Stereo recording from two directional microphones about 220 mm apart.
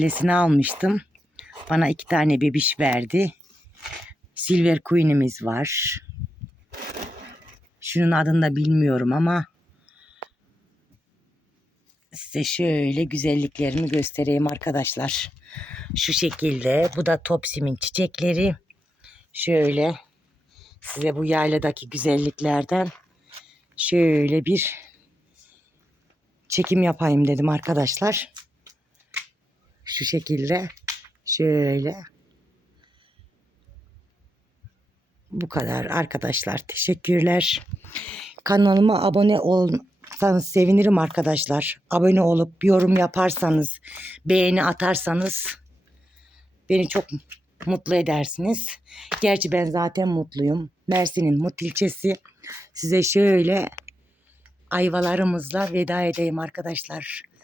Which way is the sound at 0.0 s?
5° right (ahead or behind).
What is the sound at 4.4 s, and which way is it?
Speech, 5° right (ahead or behind).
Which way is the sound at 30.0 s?
15° right (ahead or behind).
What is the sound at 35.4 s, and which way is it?
Speech, 15° right (ahead or behind).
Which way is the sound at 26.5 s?
10° right (ahead or behind).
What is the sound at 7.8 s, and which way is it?
A man's voice, 10° right (ahead or behind).